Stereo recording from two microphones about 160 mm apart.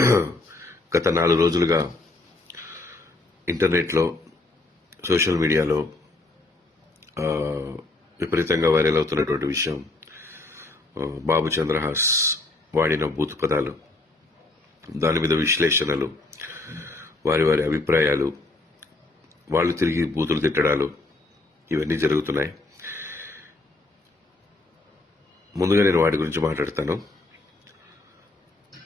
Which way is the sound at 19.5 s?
20° right (ahead or behind).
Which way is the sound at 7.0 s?
15° right (ahead or behind).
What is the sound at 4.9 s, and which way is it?
Speech, 15° right (ahead or behind).